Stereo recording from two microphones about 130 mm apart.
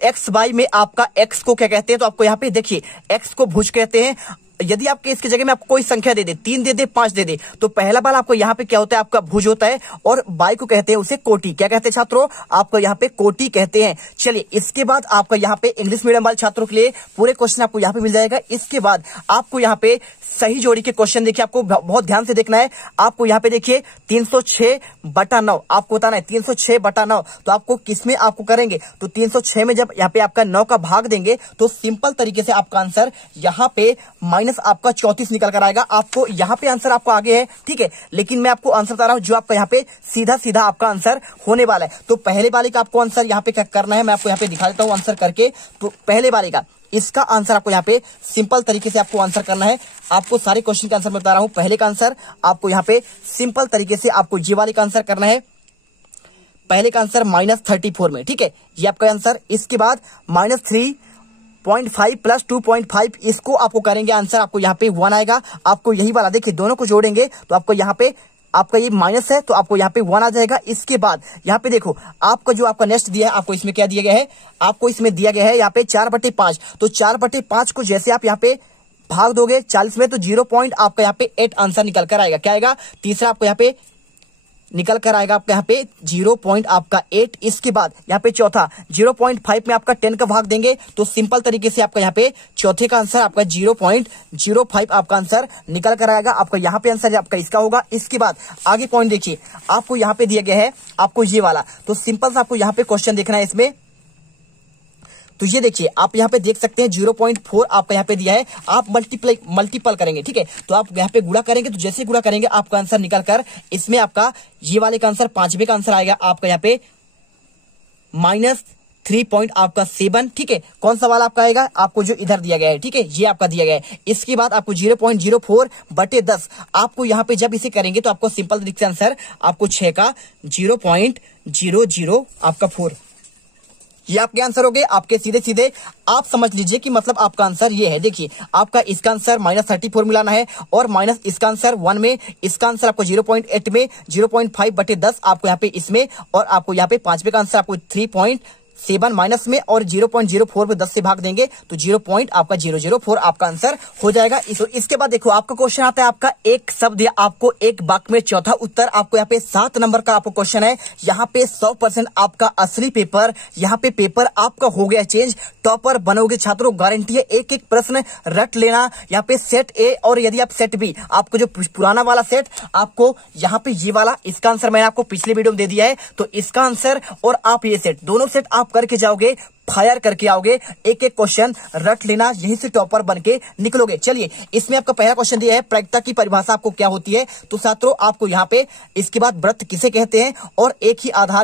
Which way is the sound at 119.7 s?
50° right (ahead or behind).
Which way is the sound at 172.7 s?
40° right (ahead or behind).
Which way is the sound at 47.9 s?
30° right (ahead or behind).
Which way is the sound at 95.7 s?
25° right (ahead or behind).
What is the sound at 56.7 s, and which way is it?
Speech, 40° right (ahead or behind).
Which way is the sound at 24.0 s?
15° right (ahead or behind).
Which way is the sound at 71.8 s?
20° right (ahead or behind).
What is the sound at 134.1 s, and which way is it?
Speech, 35° right (ahead or behind).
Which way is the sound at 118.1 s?
55° right (ahead or behind).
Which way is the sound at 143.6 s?
30° right (ahead or behind).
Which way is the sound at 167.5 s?
20° right (ahead or behind).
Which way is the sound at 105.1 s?
25° right (ahead or behind).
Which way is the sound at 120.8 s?
30° right (ahead or behind).